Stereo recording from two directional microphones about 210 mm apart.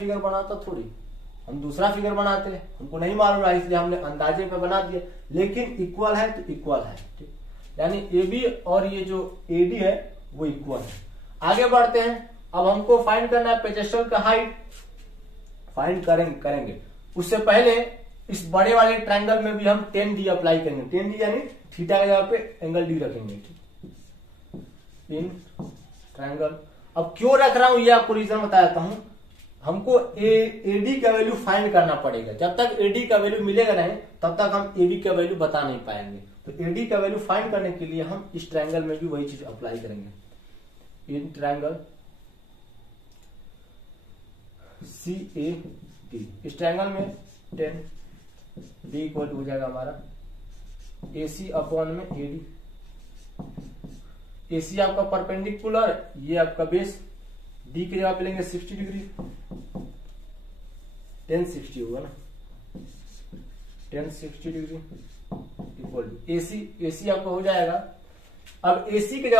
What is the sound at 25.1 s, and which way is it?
Speech, 15° right (ahead or behind).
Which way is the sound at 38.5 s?
10° right (ahead or behind).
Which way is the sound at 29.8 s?
10° right (ahead or behind).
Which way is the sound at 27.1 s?
5° right (ahead or behind).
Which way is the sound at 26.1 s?
10° right (ahead or behind).